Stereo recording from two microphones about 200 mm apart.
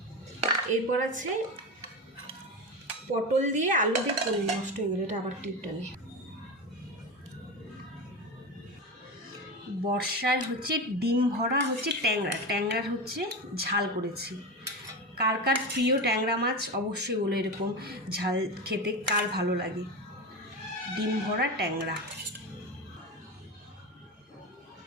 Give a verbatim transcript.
এরপর আছে পটল দিয়ে আলু দিয়ে পনির। নষ্ট হয়ে গেলে এটা আবার ক্লিপটা নেই। বর্ষার হচ্ছে ডিম ভরা হচ্ছে ট্যাংরা, ট্যাংরার হচ্ছে ঝাল করেছি। কার কার প্রিয় ট্যাংরা মাছ অবশ্যই বলে, এরকম ঝাল খেতে কার ভালো লাগে। ডিম ভরা ট্যাংরা।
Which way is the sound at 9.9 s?
50° right (ahead or behind).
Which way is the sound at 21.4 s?
50° right (ahead or behind).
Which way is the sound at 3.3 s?
40° right (ahead or behind).